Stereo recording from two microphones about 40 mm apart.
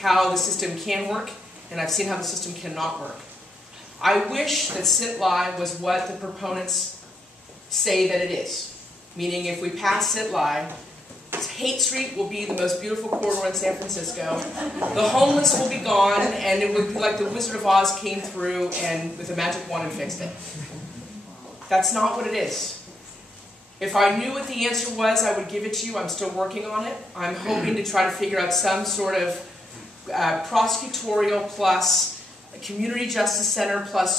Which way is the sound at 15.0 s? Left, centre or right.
Centre.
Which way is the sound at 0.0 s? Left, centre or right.
Centre.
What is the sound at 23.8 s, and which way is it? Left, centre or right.
A woman's voice, centre.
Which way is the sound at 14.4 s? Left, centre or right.
Centre.